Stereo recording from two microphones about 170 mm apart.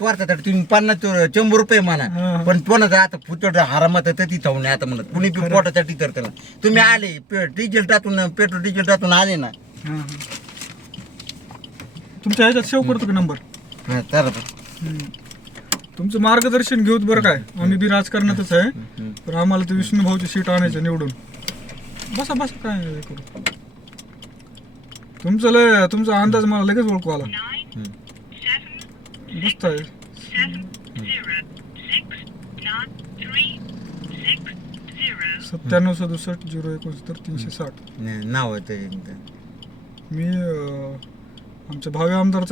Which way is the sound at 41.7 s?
5° left (ahead or behind).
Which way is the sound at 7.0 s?
20° right (ahead or behind).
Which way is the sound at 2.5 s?
30° right (ahead or behind).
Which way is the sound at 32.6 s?
15° right (ahead or behind).